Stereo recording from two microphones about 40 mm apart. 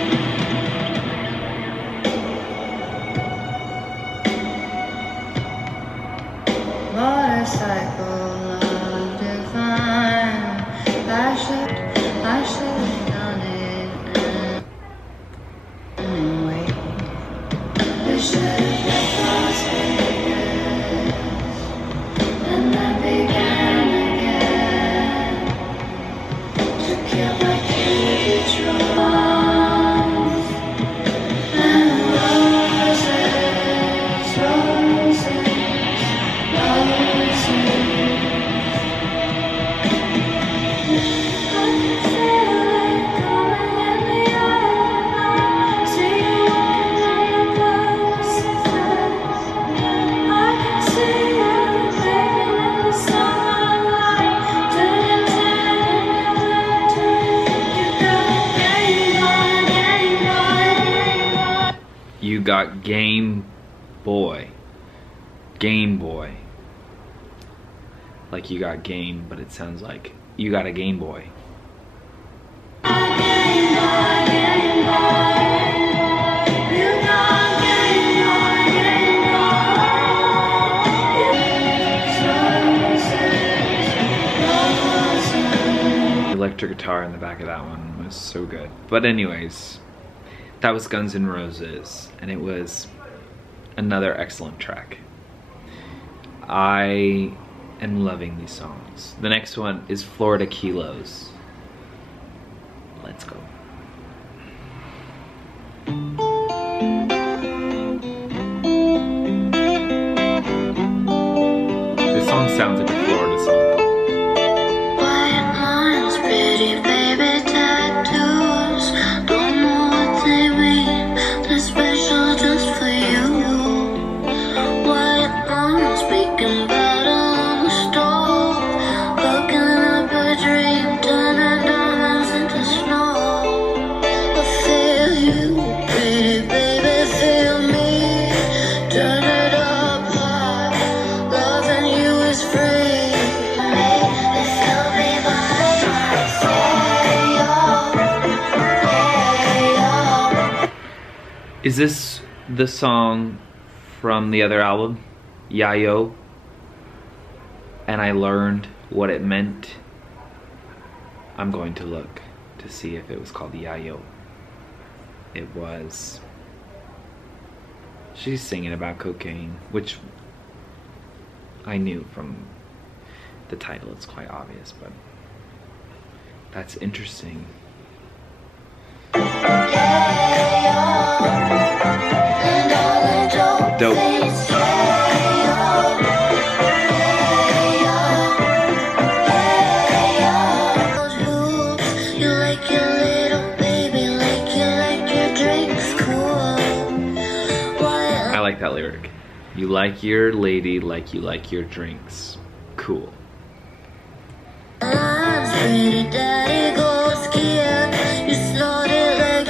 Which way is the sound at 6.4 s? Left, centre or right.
Centre.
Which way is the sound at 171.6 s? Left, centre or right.
Centre.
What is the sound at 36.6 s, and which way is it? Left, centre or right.
Music, left.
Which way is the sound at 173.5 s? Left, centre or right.
Centre.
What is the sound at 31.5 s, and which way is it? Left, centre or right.
Music, centre.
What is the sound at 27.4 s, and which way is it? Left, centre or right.
Music, centre.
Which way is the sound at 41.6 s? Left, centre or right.
Centre.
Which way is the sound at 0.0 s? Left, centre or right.
Centre.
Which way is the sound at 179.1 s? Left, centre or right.
Centre.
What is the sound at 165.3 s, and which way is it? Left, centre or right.
Speech, centre.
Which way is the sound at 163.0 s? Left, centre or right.
Centre.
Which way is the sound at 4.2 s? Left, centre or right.
Centre.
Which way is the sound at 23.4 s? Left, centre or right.
Centre.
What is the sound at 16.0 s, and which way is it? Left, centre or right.
Music, centre.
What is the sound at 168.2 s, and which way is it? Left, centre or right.
Speech, centre.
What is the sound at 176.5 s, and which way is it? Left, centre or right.
Speech, centre.